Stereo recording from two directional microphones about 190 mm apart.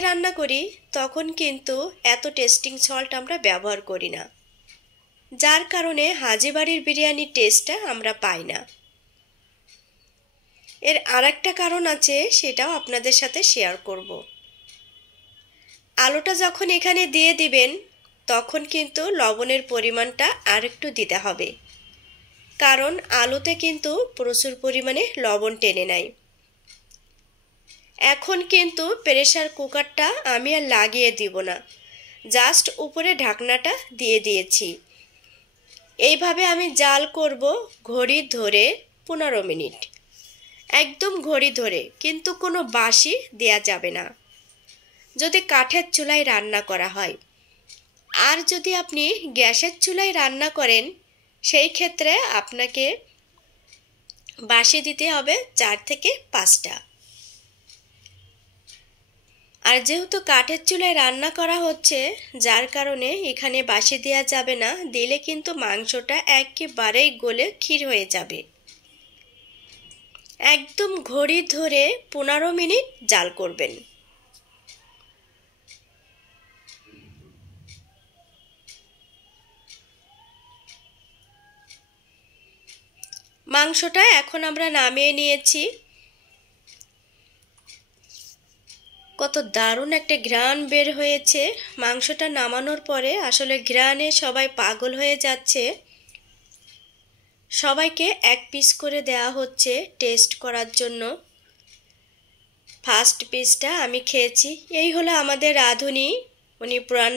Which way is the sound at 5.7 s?
5° left (ahead or behind).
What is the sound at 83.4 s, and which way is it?
A woman's voice, centre (ahead or behind).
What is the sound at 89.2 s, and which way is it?
A woman's voice, centre (ahead or behind).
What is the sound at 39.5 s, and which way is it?
A woman's voice, 10° left (ahead or behind).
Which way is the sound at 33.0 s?
5° left (ahead or behind).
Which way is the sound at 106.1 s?
5° left (ahead or behind).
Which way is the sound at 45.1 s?
5° left (ahead or behind).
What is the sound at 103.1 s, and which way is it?
A woman's voice, 5° left (ahead or behind).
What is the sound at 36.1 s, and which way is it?
A woman's voice, 5° left (ahead or behind).